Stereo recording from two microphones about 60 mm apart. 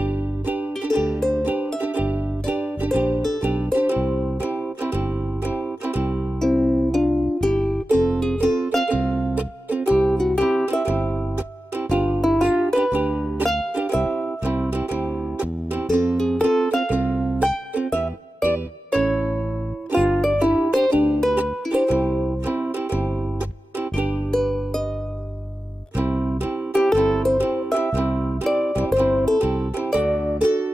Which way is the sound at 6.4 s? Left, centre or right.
Centre.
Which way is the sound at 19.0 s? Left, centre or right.
Right.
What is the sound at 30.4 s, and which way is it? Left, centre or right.
Music, right.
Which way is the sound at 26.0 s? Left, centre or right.
Right.